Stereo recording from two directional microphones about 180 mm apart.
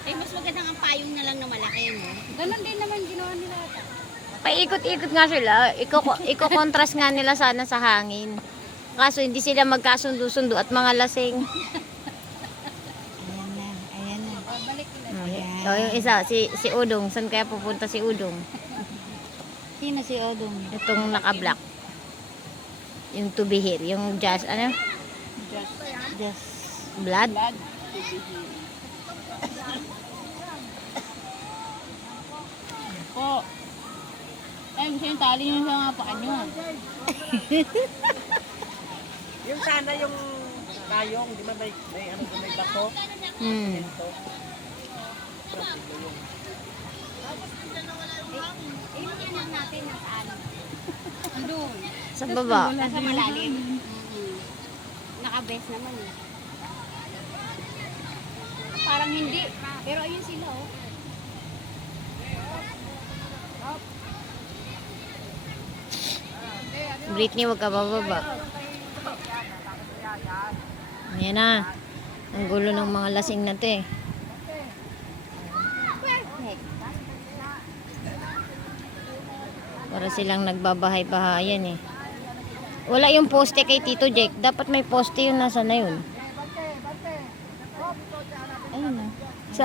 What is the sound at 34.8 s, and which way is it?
A woman's voice, 45° left (ahead or behind).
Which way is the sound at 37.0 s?
40° right (ahead or behind).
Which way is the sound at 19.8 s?
35° right (ahead or behind).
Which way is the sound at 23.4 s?
5° left (ahead or behind).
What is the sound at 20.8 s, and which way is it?
Speech, 10° left (ahead or behind).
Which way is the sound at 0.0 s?
65° right (ahead or behind).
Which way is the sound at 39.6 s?
50° left (ahead or behind).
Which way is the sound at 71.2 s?
30° left (ahead or behind).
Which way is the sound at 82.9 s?
35° left (ahead or behind).